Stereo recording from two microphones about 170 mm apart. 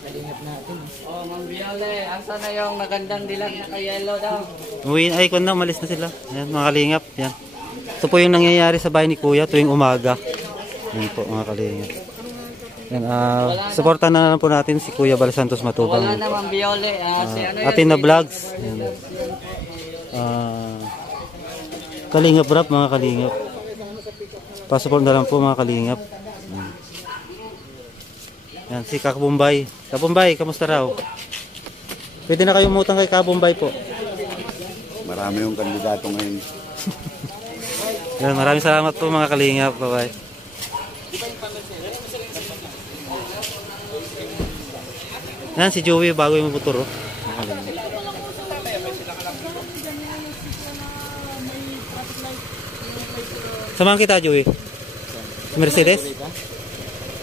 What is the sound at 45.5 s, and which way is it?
Speech, 5° left (ahead or behind).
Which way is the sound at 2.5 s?
10° left (ahead or behind).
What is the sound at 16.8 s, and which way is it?
Speech, 35° left (ahead or behind).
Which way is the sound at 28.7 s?
Centre (ahead or behind).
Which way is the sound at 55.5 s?
35° left (ahead or behind).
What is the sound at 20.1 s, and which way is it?
Mantra, 50° left (ahead or behind).